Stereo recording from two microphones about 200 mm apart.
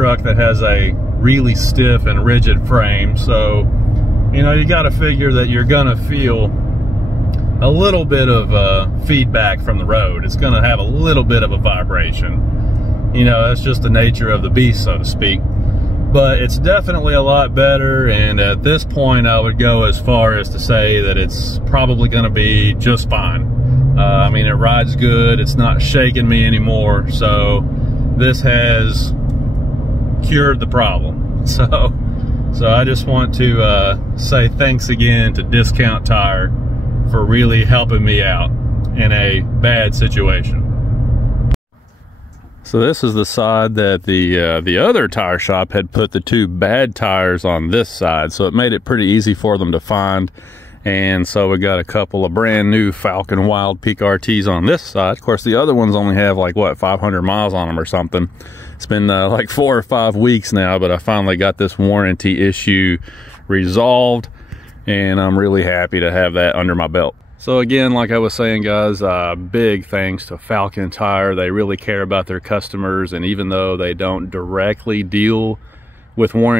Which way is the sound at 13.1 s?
15° right (ahead or behind).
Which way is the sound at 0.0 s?
15° right (ahead or behind).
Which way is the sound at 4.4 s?
15° right (ahead or behind).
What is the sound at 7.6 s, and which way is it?
Speech, 15° right (ahead or behind).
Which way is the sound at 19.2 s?
20° right (ahead or behind).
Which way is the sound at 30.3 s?
15° right (ahead or behind).